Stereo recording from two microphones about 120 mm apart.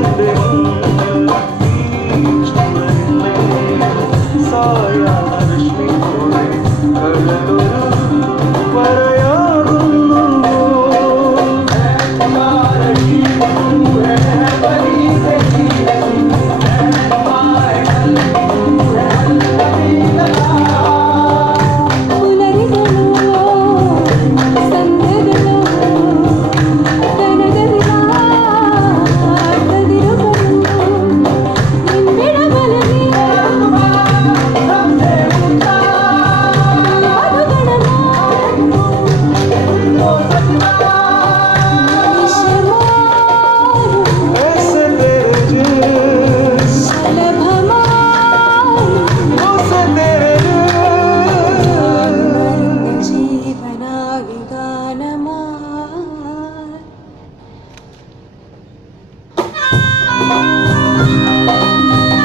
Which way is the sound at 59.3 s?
50° left (ahead or behind).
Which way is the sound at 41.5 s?
60° left (ahead or behind).